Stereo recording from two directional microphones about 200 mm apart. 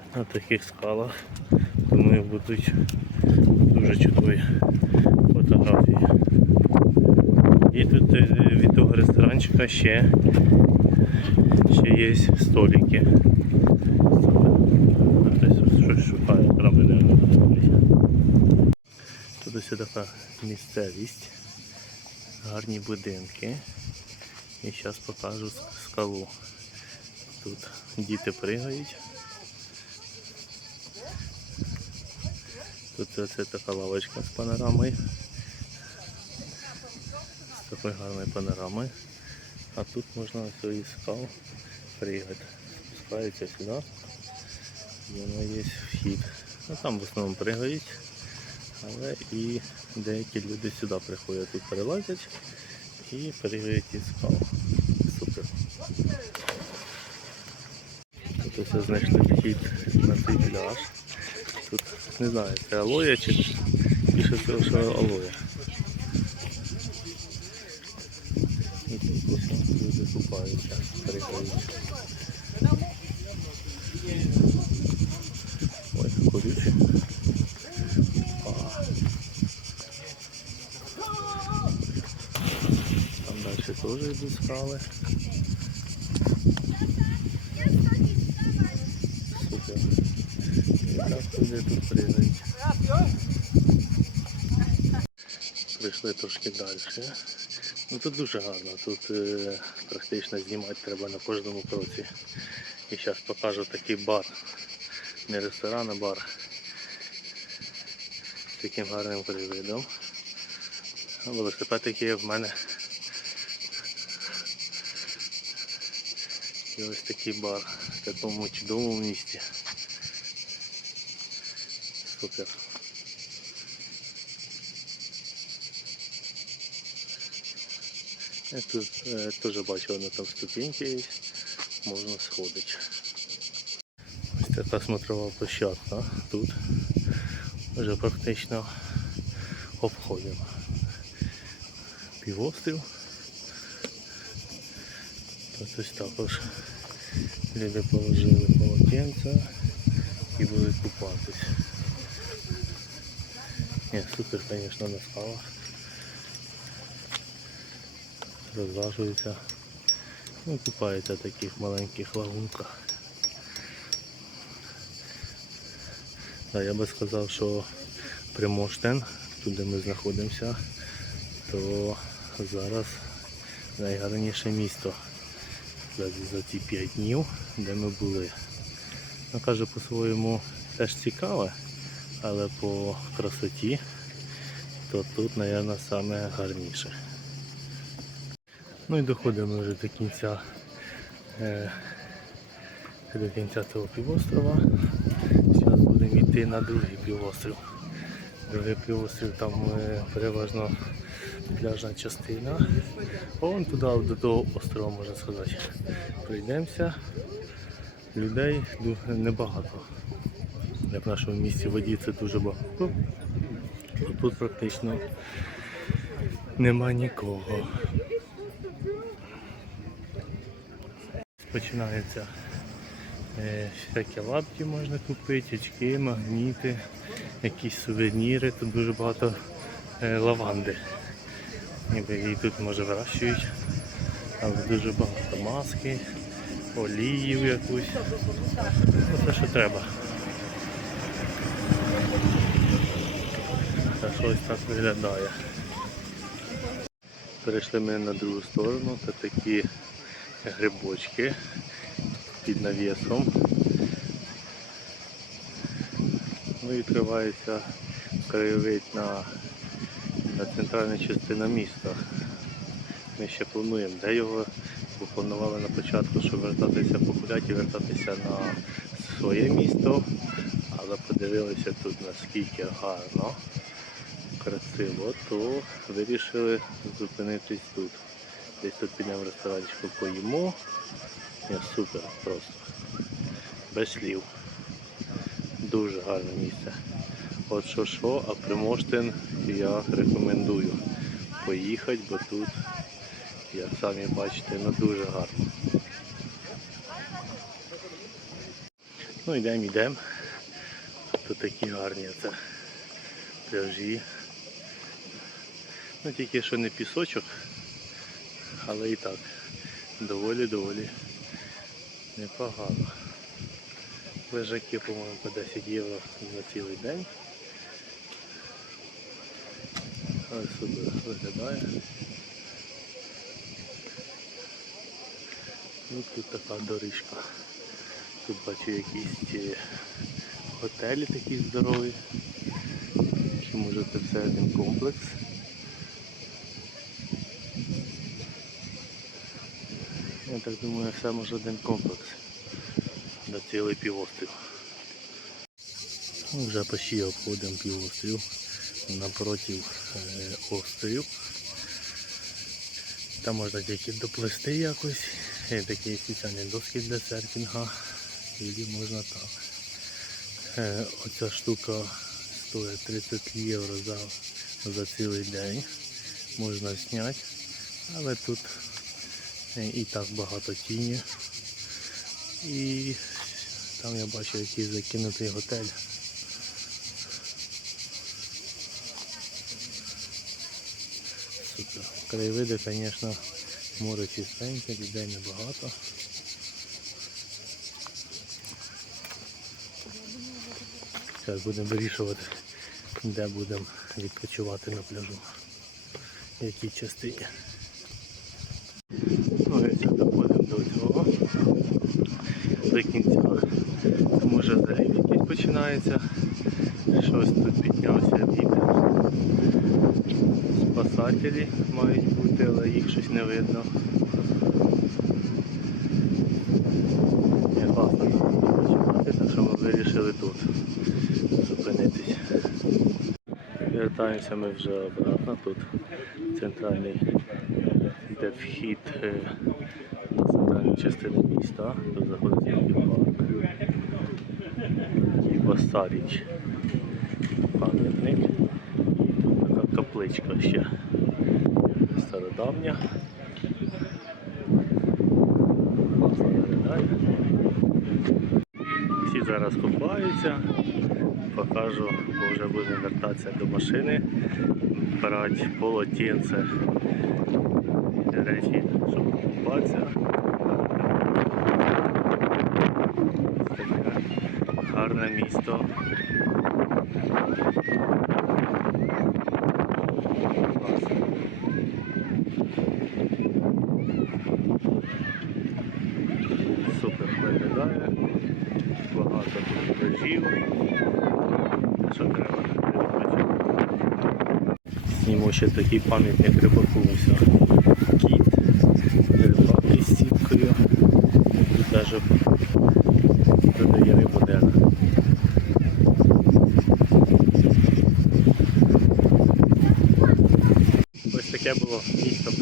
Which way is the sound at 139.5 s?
Centre (ahead or behind).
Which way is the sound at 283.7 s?
5° right (ahead or behind).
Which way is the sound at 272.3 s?
5° right (ahead or behind).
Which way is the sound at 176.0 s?
5° right (ahead or behind).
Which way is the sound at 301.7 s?
10° right (ahead or behind).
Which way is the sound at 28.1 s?
Centre (ahead or behind).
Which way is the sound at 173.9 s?
Centre (ahead or behind).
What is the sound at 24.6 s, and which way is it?
Speech, centre (ahead or behind).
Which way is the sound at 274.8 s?
10° right (ahead or behind).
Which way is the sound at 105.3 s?
Centre (ahead or behind).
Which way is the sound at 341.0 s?
Centre (ahead or behind).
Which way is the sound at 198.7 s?
10° right (ahead or behind).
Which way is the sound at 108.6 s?
Centre (ahead or behind).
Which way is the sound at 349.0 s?
10° right (ahead or behind).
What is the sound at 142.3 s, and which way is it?
Rub, 5° right (ahead or behind).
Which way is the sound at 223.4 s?
5° right (ahead or behind).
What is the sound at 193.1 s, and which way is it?
Speech, 10° right (ahead or behind).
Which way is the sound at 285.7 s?
Centre (ahead or behind).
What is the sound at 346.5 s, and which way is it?
Speech, 5° right (ahead or behind).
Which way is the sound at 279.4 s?
15° right (ahead or behind).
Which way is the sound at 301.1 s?
30° right (ahead or behind).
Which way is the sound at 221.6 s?
10° right (ahead or behind).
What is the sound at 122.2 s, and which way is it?
Rub, 15° right (ahead or behind).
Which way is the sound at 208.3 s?
10° right (ahead or behind).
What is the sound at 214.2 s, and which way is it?
Speech, 5° right (ahead or behind).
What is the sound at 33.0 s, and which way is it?
Speech, centre (ahead or behind).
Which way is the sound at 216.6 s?
Centre (ahead or behind).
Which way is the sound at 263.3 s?
5° right (ahead or behind).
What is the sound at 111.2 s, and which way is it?
Rub, 5° right (ahead or behind).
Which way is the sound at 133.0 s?
30° right (ahead or behind).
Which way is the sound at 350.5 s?
5° right (ahead or behind).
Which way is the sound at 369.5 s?
5° left (ahead or behind).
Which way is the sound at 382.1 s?
10° right (ahead or behind).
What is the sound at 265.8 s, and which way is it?
Speech, 5° right (ahead or behind).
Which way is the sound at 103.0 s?
Centre (ahead or behind).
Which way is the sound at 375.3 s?
15° right (ahead or behind).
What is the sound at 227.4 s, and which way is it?
Speech, 5° right (ahead or behind).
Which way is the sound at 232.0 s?
5° right (ahead or behind).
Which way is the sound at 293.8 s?
5° right (ahead or behind).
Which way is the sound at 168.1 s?
5° right (ahead or behind).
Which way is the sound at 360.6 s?
5° right (ahead or behind).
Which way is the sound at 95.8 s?
5° right (ahead or behind).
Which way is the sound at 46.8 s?
Centre (ahead or behind).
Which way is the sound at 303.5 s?
10° right (ahead or behind).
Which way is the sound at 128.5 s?
Centre (ahead or behind).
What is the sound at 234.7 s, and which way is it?
Speech, 10° right (ahead or behind).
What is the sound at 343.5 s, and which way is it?
Speech, centre (ahead or behind).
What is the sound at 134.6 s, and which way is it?
Rub, centre (ahead or behind).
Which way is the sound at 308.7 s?
Centre (ahead or behind).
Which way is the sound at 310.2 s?
Centre (ahead or behind).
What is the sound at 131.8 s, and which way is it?
Speech, 25° right (ahead or behind).